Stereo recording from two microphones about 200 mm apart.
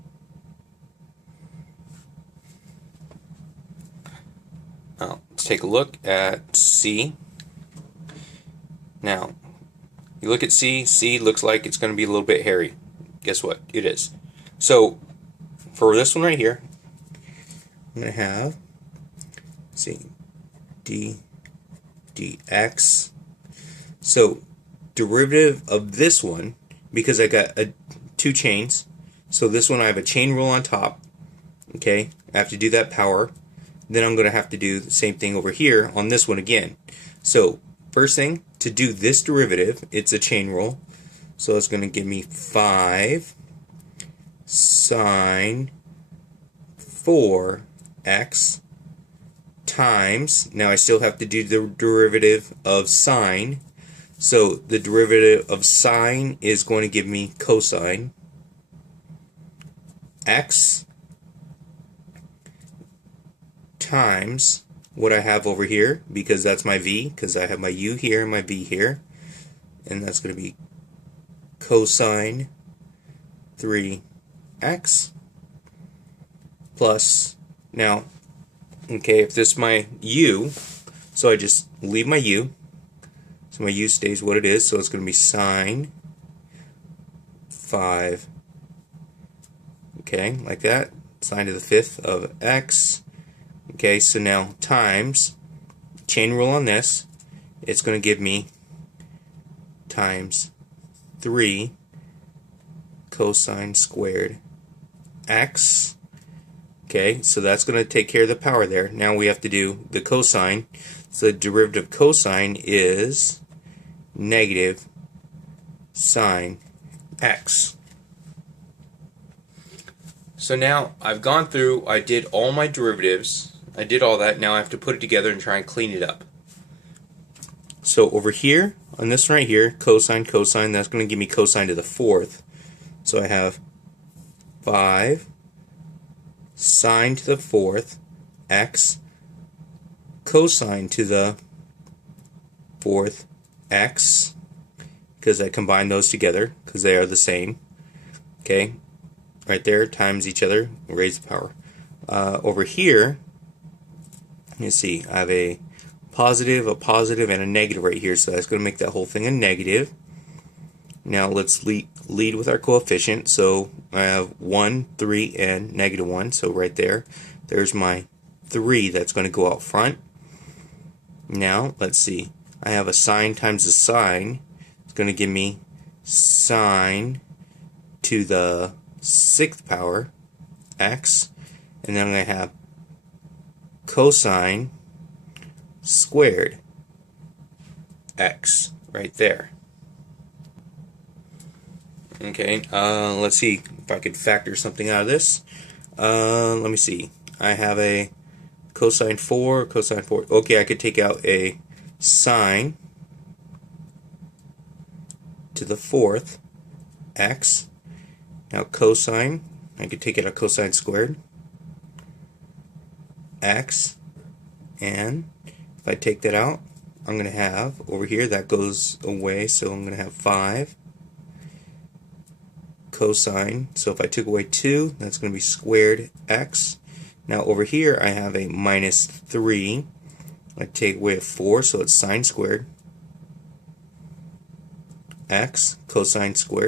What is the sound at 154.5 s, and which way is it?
Speech, 40° left (ahead or behind).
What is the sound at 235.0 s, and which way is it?
Speech, 40° left (ahead or behind).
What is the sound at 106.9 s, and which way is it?
Speech, 40° left (ahead or behind).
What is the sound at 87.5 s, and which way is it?
Speech, 45° left (ahead or behind).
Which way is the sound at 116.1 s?
40° left (ahead or behind).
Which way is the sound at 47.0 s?
50° left (ahead or behind).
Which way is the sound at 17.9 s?
45° left (ahead or behind).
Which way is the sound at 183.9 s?
40° left (ahead or behind).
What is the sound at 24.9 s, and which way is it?
Speech, 45° left (ahead or behind).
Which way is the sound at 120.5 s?
25° left (ahead or behind).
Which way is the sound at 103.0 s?
40° left (ahead or behind).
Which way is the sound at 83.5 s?
40° left (ahead or behind).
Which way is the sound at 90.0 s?
40° left (ahead or behind).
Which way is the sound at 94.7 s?
40° left (ahead or behind).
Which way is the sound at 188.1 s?
35° left (ahead or behind).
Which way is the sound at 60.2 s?
45° left (ahead or behind).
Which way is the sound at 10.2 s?
30° left (ahead or behind).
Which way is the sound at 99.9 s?
40° left (ahead or behind).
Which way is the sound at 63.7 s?
45° left (ahead or behind).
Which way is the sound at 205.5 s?
40° left (ahead or behind).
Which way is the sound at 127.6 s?
35° left (ahead or behind).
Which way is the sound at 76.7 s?
45° left (ahead or behind).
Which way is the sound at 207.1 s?
40° left (ahead or behind).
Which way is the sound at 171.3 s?
35° left (ahead or behind).